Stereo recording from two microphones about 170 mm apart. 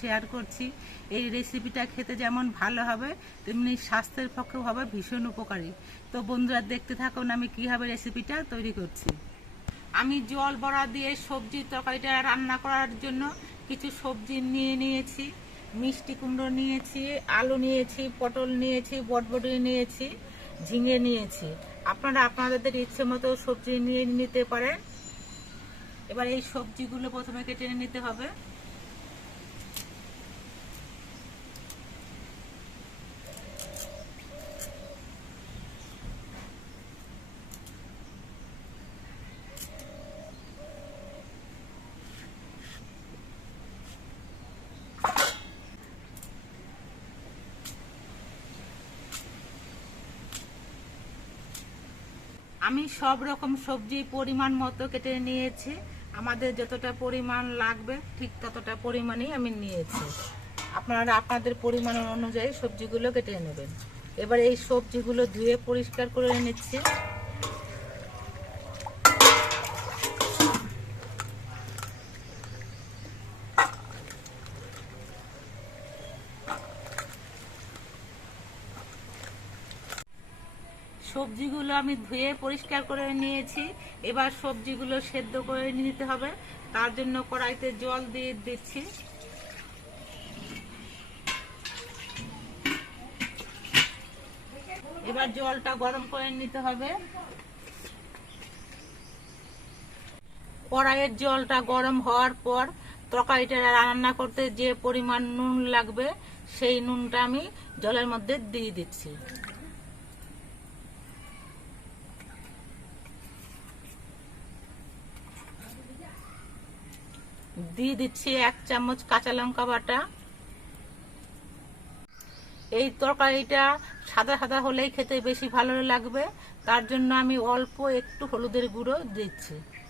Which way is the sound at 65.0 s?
5° right (ahead or behind).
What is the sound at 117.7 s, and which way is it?
A woman's voice, 5° right (ahead or behind).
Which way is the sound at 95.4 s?
10° right (ahead or behind).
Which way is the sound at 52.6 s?
5° right (ahead or behind).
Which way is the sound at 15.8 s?
5° right (ahead or behind).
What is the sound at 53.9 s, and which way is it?
Speech, 15° right (ahead or behind).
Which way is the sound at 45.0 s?
20° right (ahead or behind).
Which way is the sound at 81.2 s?
10° right (ahead or behind).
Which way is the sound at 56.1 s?
5° right (ahead or behind).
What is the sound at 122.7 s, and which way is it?
Speech, 10° right (ahead or behind).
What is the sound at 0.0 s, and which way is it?
Speech, 15° right (ahead or behind).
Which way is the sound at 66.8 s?
15° left (ahead or behind).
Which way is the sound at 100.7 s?
5° right (ahead or behind).